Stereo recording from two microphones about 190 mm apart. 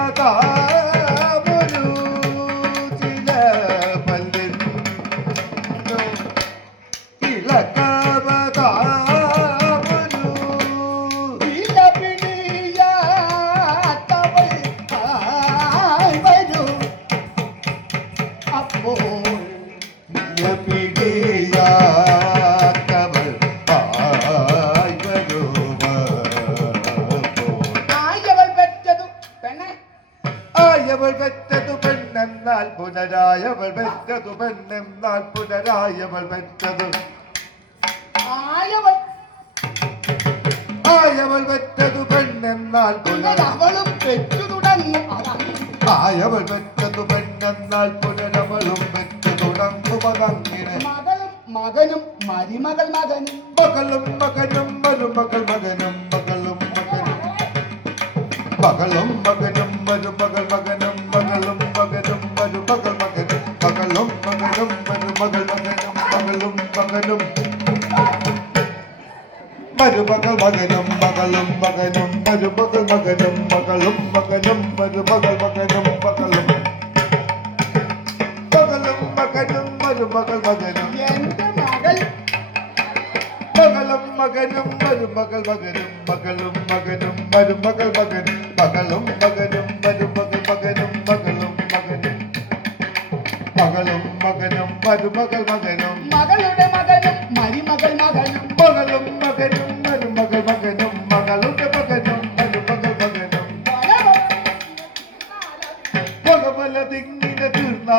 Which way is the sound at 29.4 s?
30° left (ahead or behind).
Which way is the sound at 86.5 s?
55° left (ahead or behind).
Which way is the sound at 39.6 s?
30° left (ahead or behind).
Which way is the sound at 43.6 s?
30° left (ahead or behind).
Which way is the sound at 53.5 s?
30° left (ahead or behind).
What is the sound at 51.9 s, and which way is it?
A woman's voice, 30° left (ahead or behind).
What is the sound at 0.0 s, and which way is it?
Music, 35° left (ahead or behind).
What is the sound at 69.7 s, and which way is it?
Music, 30° left (ahead or behind).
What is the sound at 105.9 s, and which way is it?
Music, 45° left (ahead or behind).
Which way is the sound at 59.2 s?
35° left (ahead or behind).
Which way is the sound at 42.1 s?
25° left (ahead or behind).